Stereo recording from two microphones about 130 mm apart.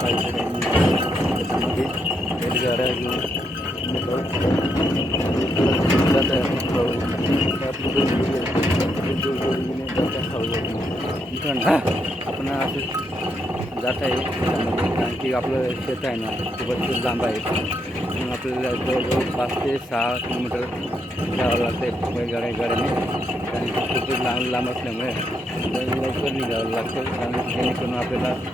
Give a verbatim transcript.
त्याच्यामध्ये बैलगाड्या घेऊन जात आहे आपण असं जात आहे कारण की आपलं शेत आहे ना खूपच लांब आहे म्हणून आपल्याला जवळजवळ पाच ते सहा किलोमीटर जावं लागतं आहे बैलगाड्या गाड्याने कारण की खूपच लांब लांब असल्यामुळे लवकर निघावं लागतं कारण जेणेकरून आपल्याला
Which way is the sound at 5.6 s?
25° left (ahead or behind).